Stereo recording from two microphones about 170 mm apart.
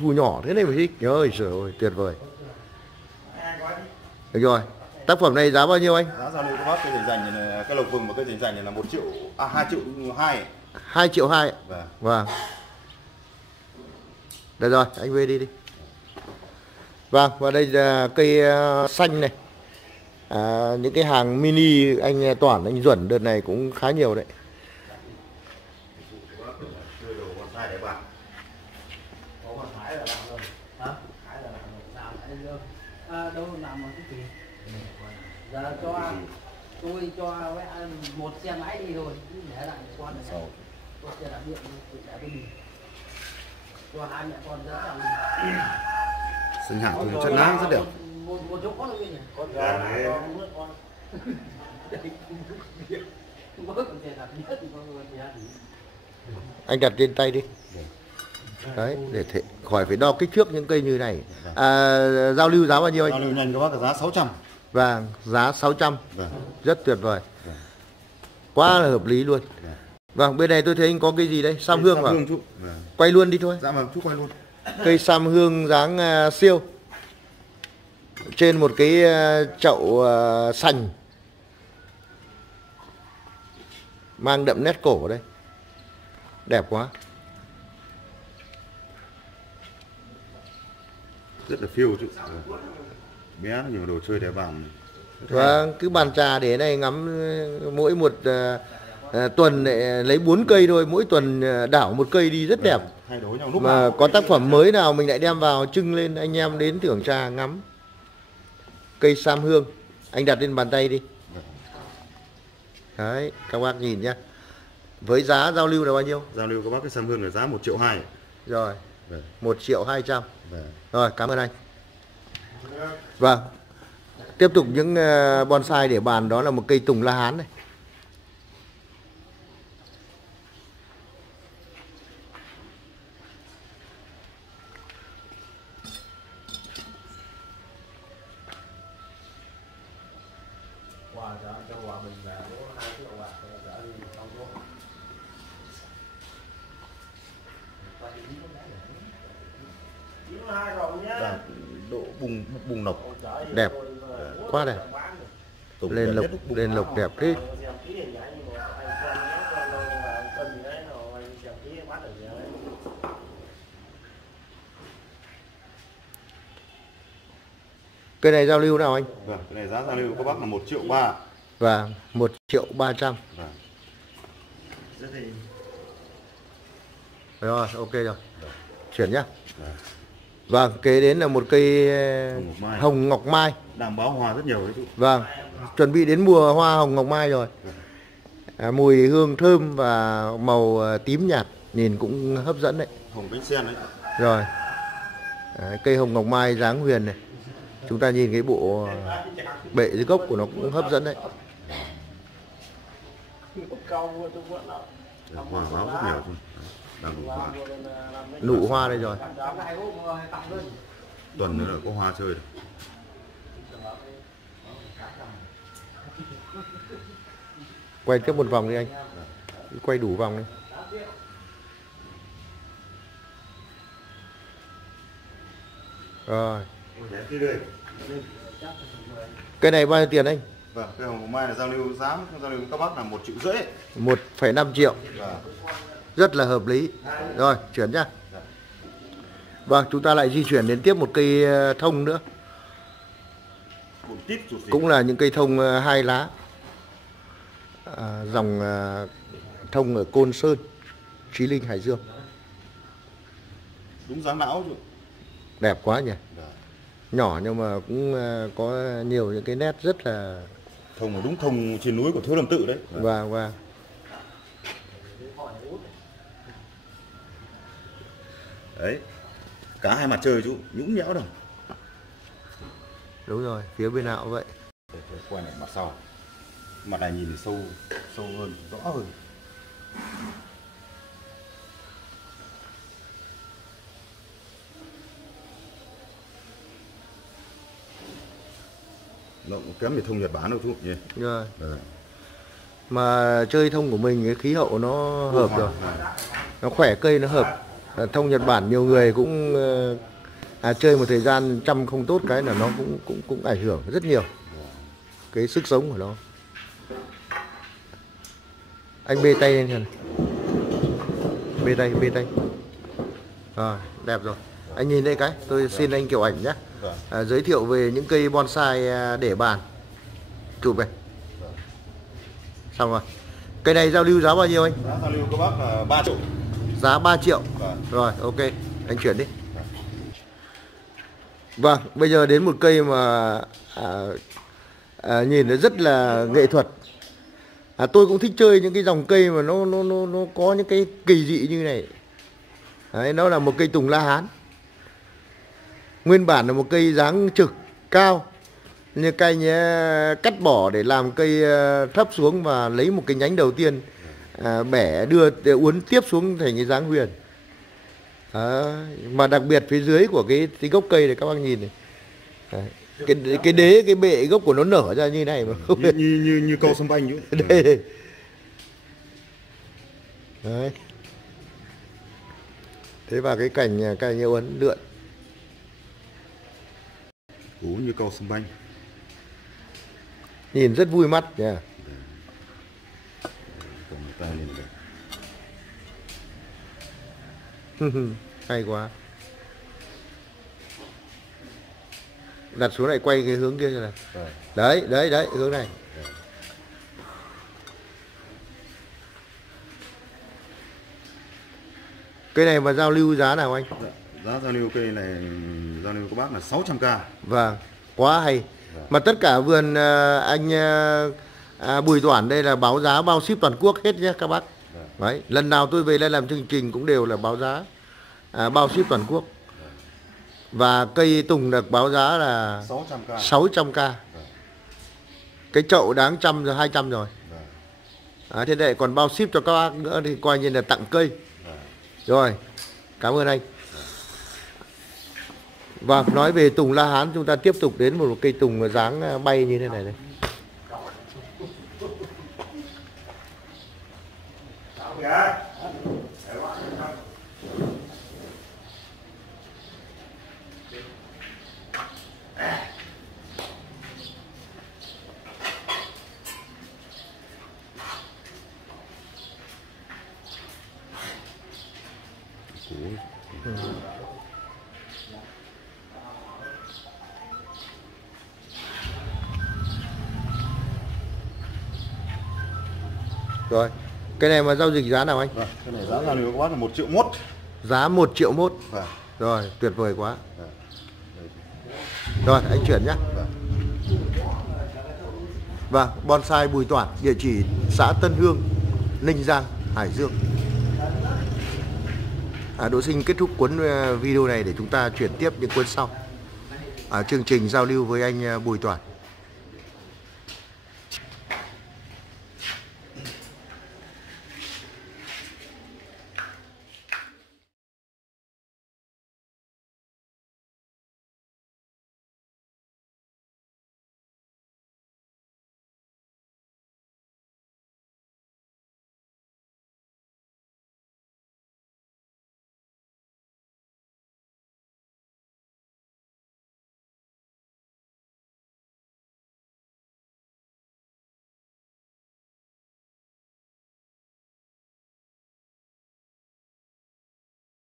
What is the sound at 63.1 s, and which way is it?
A man's voice, 35° left (ahead or behind).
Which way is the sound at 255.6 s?
Centre (ahead or behind).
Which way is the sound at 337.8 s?
5° left (ahead or behind).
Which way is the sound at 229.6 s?
Centre (ahead or behind).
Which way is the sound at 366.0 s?
85° left.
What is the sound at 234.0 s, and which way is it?
Speech, centre (ahead or behind).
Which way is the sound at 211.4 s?
90° left.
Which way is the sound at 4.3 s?
Centre (ahead or behind).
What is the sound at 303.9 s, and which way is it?
A man's voice, centre (ahead or behind).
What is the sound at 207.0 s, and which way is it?
Speech, 90° left.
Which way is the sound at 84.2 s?
Centre (ahead or behind).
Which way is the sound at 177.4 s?
5° right (ahead or behind).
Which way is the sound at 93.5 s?
90° left.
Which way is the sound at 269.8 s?
90° left.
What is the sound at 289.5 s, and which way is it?
Speech, 75° left (ahead or behind).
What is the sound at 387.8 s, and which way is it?
A man's voice, centre (ahead or behind).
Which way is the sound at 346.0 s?
Centre (ahead or behind).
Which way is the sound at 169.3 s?
35° left (ahead or behind).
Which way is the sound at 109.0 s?
Centre (ahead or behind).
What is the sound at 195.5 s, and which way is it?
Speech, centre (ahead or behind).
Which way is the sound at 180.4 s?
5° right (ahead or behind).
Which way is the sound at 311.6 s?
Centre (ahead or behind).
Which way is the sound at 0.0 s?
5° left (ahead or behind).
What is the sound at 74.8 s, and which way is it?
Speech, centre (ahead or behind).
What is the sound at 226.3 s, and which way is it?
A man's voice, centre (ahead or behind).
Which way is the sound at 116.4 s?
70° left (ahead or behind).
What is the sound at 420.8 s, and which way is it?
A man's voice, centre (ahead or behind).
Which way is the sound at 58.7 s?
Centre (ahead or behind).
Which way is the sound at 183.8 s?
65° left (ahead or behind).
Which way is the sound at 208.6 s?
5° right (ahead or behind).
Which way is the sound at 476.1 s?
25° left (ahead or behind).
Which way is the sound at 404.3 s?
75° left (ahead or behind).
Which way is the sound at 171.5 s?
Centre (ahead or behind).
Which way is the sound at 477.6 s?
Centre (ahead or behind).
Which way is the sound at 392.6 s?
Centre (ahead or behind).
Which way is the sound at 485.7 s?
5° right (ahead or behind).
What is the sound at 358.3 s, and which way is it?
A man's voice, 5° left (ahead or behind).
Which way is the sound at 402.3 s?
Centre (ahead or behind).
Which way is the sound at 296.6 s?
Centre (ahead or behind).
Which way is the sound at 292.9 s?
Centre (ahead or behind).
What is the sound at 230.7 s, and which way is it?
A man's voice, 20° left (ahead or behind).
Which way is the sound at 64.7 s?
Centre (ahead or behind).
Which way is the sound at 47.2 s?
75° left (ahead or behind).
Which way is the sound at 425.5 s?
5° left (ahead or behind).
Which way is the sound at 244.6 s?
Centre (ahead or behind).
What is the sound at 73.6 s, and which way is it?
Speech, 90° left.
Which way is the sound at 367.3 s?
Centre (ahead or behind).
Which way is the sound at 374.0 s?
5° left (ahead or behind).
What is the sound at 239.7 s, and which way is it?
Speech, 5° left (ahead or behind).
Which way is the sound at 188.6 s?
Centre (ahead or behind).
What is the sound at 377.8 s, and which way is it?
Speech, 80° left.